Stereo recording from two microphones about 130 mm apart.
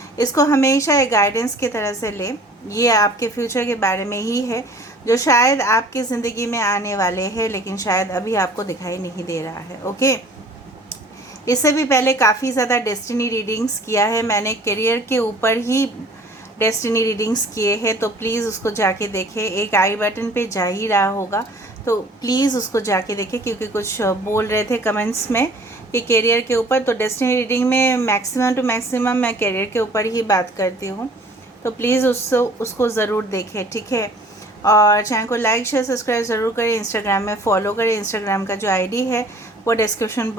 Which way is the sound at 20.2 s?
20° left (ahead or behind).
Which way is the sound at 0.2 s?
25° left (ahead or behind).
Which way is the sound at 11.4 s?
25° left (ahead or behind).